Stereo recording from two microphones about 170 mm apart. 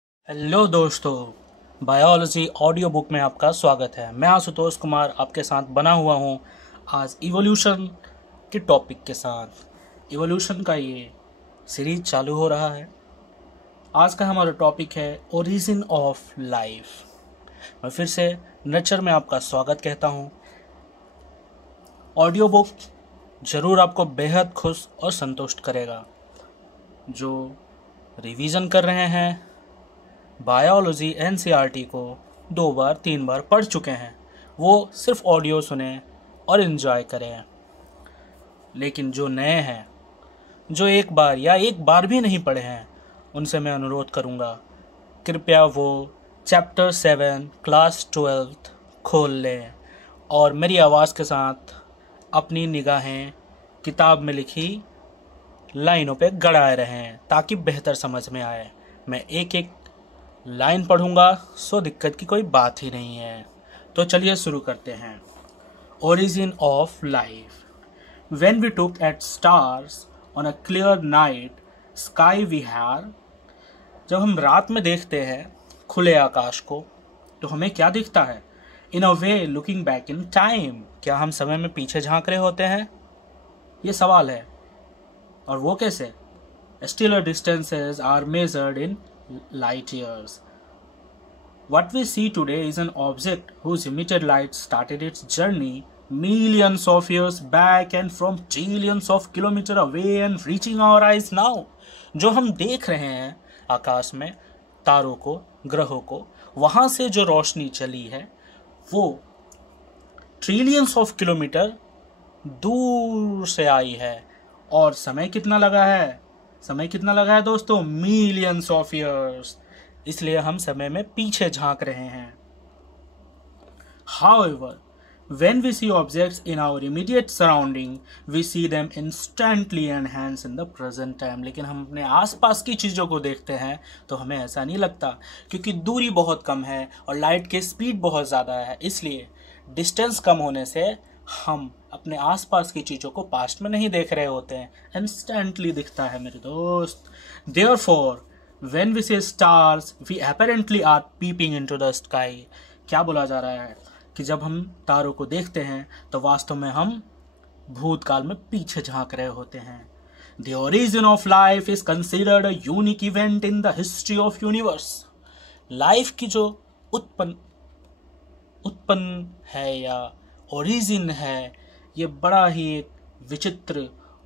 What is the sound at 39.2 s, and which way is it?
Speech, 55° left (ahead or behind).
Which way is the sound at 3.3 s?
40° left (ahead or behind).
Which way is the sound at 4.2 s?
55° left (ahead or behind).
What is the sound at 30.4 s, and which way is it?
Speech, 55° left (ahead or behind).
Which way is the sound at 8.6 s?
40° left (ahead or behind).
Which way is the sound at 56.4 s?
65° left (ahead or behind).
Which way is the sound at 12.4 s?
45° left (ahead or behind).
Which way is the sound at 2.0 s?
40° left (ahead or behind).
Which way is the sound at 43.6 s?
45° left (ahead or behind).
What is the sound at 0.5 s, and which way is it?
Speech, 65° left (ahead or behind).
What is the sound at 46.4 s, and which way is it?
Speech, 55° left (ahead or behind).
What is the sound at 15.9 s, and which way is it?
Speech, 55° left (ahead or behind).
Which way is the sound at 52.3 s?
60° left (ahead or behind).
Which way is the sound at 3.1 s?
65° left (ahead or behind).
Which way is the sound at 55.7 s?
45° left (ahead or behind).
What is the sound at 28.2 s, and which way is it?
A man's voice, 40° left (ahead or behind).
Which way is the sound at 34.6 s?
55° left (ahead or behind).